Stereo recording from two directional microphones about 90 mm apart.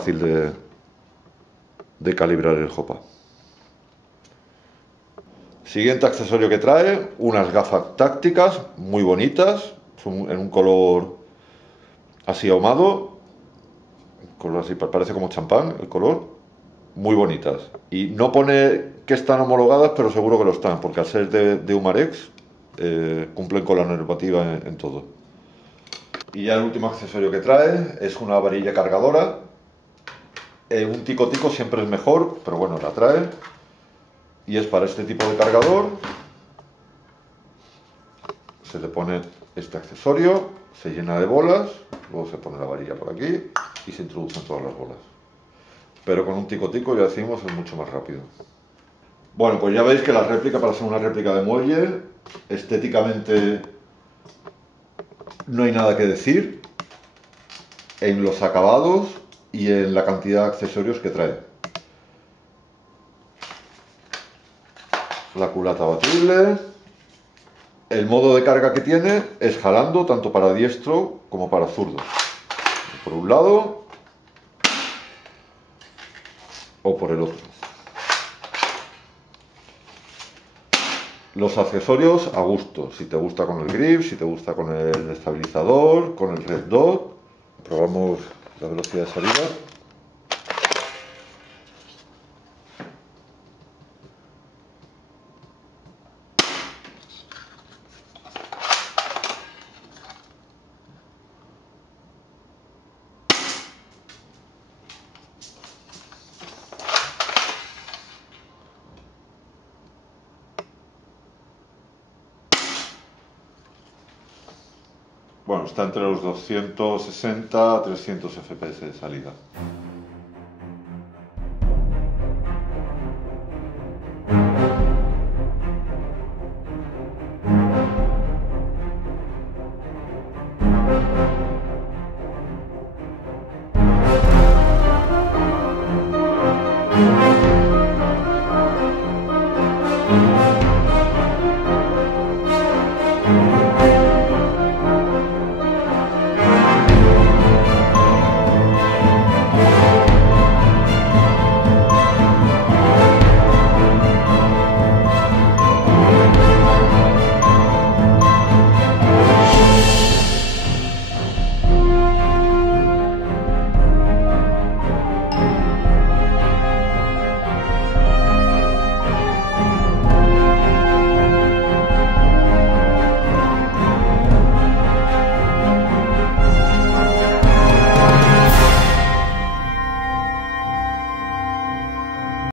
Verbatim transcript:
fácil de, de calibrar el Hopa. Siguiente accesorio que trae, unas gafas tácticas muy bonitas, son en un color así ahumado, color así, parece como champán el color, muy bonitas. Y no pone que están homologadas, pero seguro que lo están, porque al ser de, de Umarex eh, cumplen con la normativa en, en todo. Y ya el último accesorio que trae es una varilla cargadora. Eh, un tico tico siempre es mejor, pero bueno, la trae. Y es para este tipo de cargador. Se le pone este accesorio, se llena de bolas, luego se pone la varilla por aquí y se introducen todas las bolas. Pero con un tico tico, ya decimos, es mucho más rápido. Bueno, pues ya veis que la réplica, para ser una réplica de muelle, estéticamente no hay nada que decir en los acabados y en la cantidad de accesorios que trae. La culata abatible. El modo de carga que tiene es jalando, tanto para diestro como para zurdo. Por un lado o por el otro. Los accesorios a gusto, si te gusta con el grip, si te gusta con el estabilizador, con el red dot. Probamos la velocidad de salida. Bueno, está entre los doscientos sesenta a trescientos F P S de salida.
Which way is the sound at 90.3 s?
Centre (ahead or behind).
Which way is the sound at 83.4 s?
Centre (ahead or behind).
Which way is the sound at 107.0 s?
Centre (ahead or behind).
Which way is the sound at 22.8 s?
5° right (ahead or behind).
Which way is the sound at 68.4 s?
5° right (ahead or behind).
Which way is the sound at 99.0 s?
30° right (ahead or behind).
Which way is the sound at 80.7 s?
Centre (ahead or behind).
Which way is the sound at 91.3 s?
Centre (ahead or behind).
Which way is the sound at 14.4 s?
Centre (ahead or behind).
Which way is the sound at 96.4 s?
Centre (ahead or behind).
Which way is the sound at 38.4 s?
Centre (ahead or behind).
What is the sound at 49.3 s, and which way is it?
Speech, centre (ahead or behind).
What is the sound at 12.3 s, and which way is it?
Speech, centre (ahead or behind).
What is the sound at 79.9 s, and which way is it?
Bird, centre (ahead or behind).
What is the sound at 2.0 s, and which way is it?
Speech, 25° left (ahead or behind).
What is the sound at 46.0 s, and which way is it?
Speech, centre (ahead or behind).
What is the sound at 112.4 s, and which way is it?
Cap gun, centre (ahead or behind).